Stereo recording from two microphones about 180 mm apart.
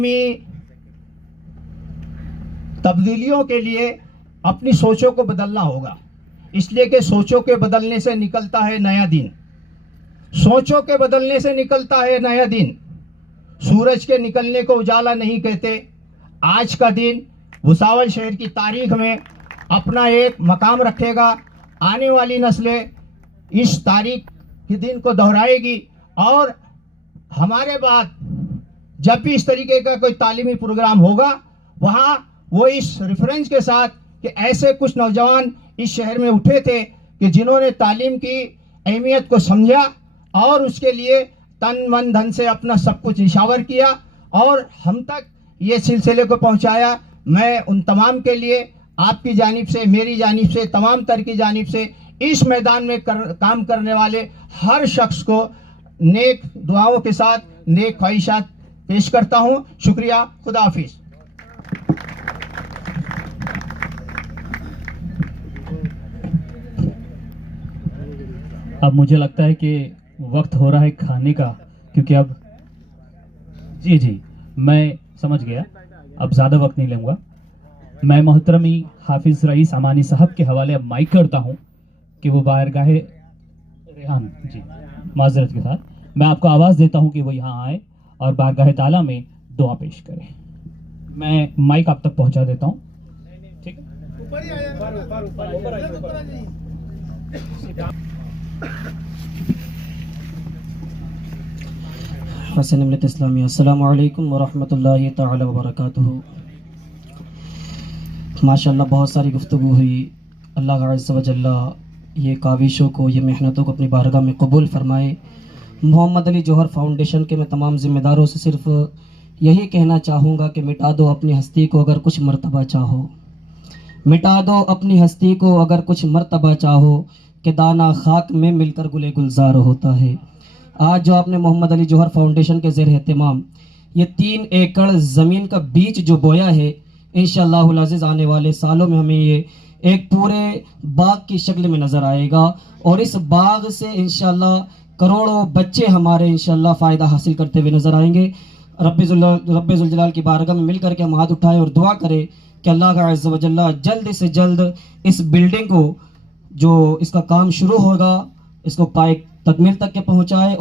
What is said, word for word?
तब्दीलियों के लिए अपनी सोचों को बदलना होगा, इसलिए कि सोचों के बदलने से निकलता है नया दिन। सोचों के बदलने से निकलता है नया दिन। सूरज के निकलने को उजाला नहीं कहते। आज का दिन भुसावल शहर की तारीख में अपना एक मकाम रखेगा। आने वाली नस्लें इस तारीख के दिन को दोहराएगी और हमारे बाद जब भी इस तरीके का कोई तालीमी प्रोग्राम होगा वहाँ वो इस रेफरेंस के साथ कि ऐसे कुछ नौजवान इस शहर में उठे थे कि जिन्होंने तालीम की अहमियत को समझा और उसके लिए तन मन धन से अपना सब कुछ निछावर किया और हम तक ये सिलसिले को पहुंचाया। मैं उन तमाम के लिए आपकी जानिब से, मेरी जानिब से, तमाम तर की जानिब से इस मैदान में कर, काम करने वाले हर शख्स को नेक दुआओं के साथ नेक ख्वाहिशात पेश करता हूँ। शुक्रिया, खुदा हाफिज। अब मुझे लगता है कि वक्त हो रहा है खाने का, क्योंकि अब जी जी मैं समझ गया, अब ज़्यादा वक्त नहीं लूँगा। मैं मोहतरमी हाफिज़ रईस अमानी साहब के हवाले अब माइक करता हूँ कि वो बाहरगाहे रेहान जी माजरत के साथ मैं आपको आवाज़ देता हूँ कि वो यहाँ आए और बारगाह ताला में दुआ पेश करें। मैं माइक आप तक पहुँचा देता हूँ, ठीक है। अस्सलामु अलैकुम वरहमतुल्लाहि तआला वबरकातुहू। माशाअल्लाह बहुत सारी गुफ्तगू हुई। अल्लाह अज़्ज़ व जल्ला ये काविशों को, ये मेहनतों को अपनी बारगाह में कबूल फरमाए। मोहम्मद अली जौहर फाउंडेशन के मैं तमाम ज़िम्मेदारों से सिर्फ यही कहना चाहूँगा कि मिटा दो अपनी हस्ती को अगर कुछ मर्तबा चाहो, मिटा दो अपनी हस्ती को अगर कुछ मर्तबा चाहो, कि दाना खाक में मिलकर गुले गुलजार होता है। आज जो आपने मोहम्मद अली जौहर फाउंडेशन के ज़ेर एहतमाम ये तीन एकड़ ज़मीन का बीज जो बोया है, इंशाअल्लाहुल अज़ीज़ आने वाले सालों में हमें ये एक पूरे बाग की शक्ल में नज़र आएगा और इस बाग से इंशाअल्लाह करोड़ों बच्चे हमारे इंशाअल्लाह फ़ायदा हासिल करते हुए नज़र आएंगे। रब्बे ज़ुल जलाल की बारगाह में मिलकर के हम हाथ उठाएं और दुआ करें कि अल्लाह अज़्ज़ व जल्ला जल्द से जल्द इस बिल्डिंग को, जो इसका काम शुरू होगा, इसको पाए तकमील तक के पहुँचाए।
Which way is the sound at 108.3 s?
50° right (ahead or behind).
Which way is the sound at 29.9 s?
50° right (ahead or behind).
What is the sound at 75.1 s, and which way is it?
Speech, 50° right (ahead or behind).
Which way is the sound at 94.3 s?
90° left.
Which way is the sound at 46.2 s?
50° right (ahead or behind).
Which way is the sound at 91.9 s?
45° right (ahead or behind).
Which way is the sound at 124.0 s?
45° right (ahead or behind).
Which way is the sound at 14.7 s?
50° right (ahead or behind).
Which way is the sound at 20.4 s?
50° right (ahead or behind).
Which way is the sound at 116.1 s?
50° right (ahead or behind).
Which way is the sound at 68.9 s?
50° right (ahead or behind).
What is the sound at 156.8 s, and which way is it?
Speech, 50° right (ahead or behind).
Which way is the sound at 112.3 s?
50° right (ahead or behind).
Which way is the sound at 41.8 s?
50° right (ahead or behind).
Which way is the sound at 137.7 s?
50° right (ahead or behind).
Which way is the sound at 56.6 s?
50° right (ahead or behind).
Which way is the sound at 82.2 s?
40° right (ahead or behind).